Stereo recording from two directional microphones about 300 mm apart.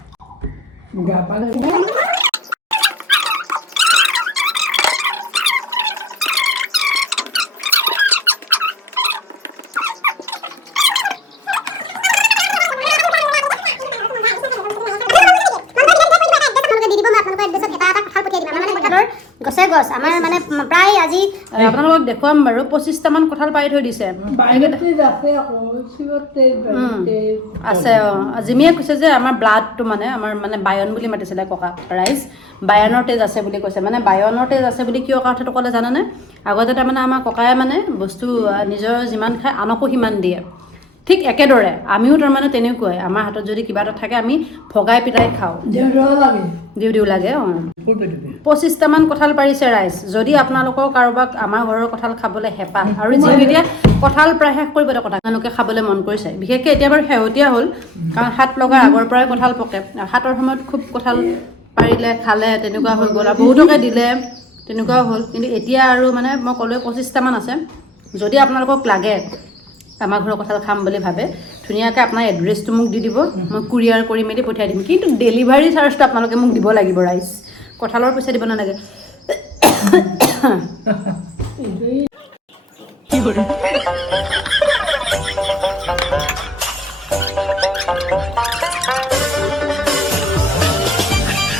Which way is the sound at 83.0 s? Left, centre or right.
Centre.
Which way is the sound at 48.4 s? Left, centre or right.
Centre.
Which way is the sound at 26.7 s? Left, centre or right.
Centre.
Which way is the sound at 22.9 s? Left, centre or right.
Centre.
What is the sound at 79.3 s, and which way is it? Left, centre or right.
Cough, centre.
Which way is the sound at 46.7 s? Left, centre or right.
Centre.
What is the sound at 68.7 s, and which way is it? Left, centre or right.
Speech, centre.